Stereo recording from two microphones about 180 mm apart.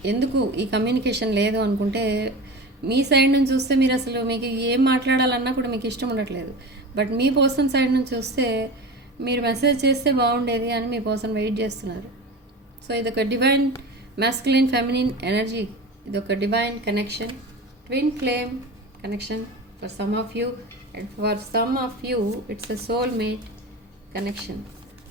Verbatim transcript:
ఎందుకు ఈ కమ్యూనికేషన్ లేదు అనుకుంటే మీ సైడ్ నుంచి చూస్తే మీరు అసలు మీకు ఏం మాట్లాడాలన్నా కూడా మీకు ఇష్టం ఉండట్లేదు. బట్ మీ పర్సన్ సైడ్ నుంచి చూస్తే మీరు మెసేజ్ చేస్తే బాగుండేది అని మీ పర్సన్ వెయిట్ చేస్తున్నారు. సో ఇదొక డివైన్ మాస్కులిన్ ఫెమినిన్ ఎనర్జీ, ఇదొక divine connection, twin flame connection for some of you, and for some of you it's a soul mate connection.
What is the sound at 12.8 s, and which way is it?
A woman's voice, 70° right (ahead or behind).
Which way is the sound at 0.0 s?
70° right (ahead or behind).